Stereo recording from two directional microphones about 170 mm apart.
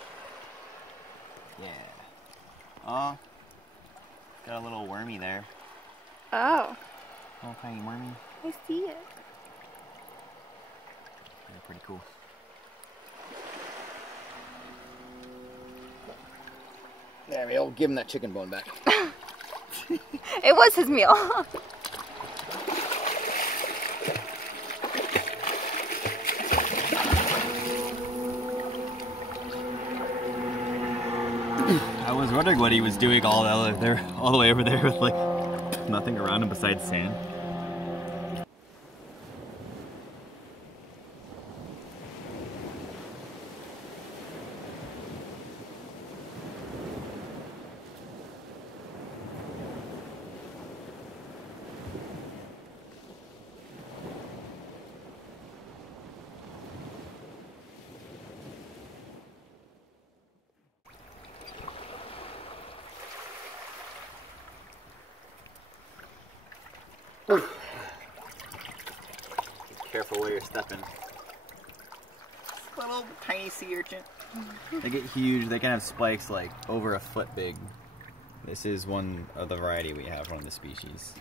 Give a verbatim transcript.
Yeah. Oh, got a little wormy there. Oh. Little tiny wormy. I see it. Yeah, pretty cool. There we go. Give him that chicken bone back. It was his meal. I was wondering what he was doing all the, there, all the way over there with like nothing around him besides sand. Careful where you're stepping. Little tiny sea urchin. They get huge. They can have spikes like over a foot big. This is one of the variety we have, one of the species.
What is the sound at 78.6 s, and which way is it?
Speech, 45° left (ahead or behind).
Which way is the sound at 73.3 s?
10° left (ahead or behind).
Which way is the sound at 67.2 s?
Centre (ahead or behind).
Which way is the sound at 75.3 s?
15° left (ahead or behind).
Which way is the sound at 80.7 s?
30° left (ahead or behind).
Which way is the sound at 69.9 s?
10° right (ahead or behind).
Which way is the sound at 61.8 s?
35° left (ahead or behind).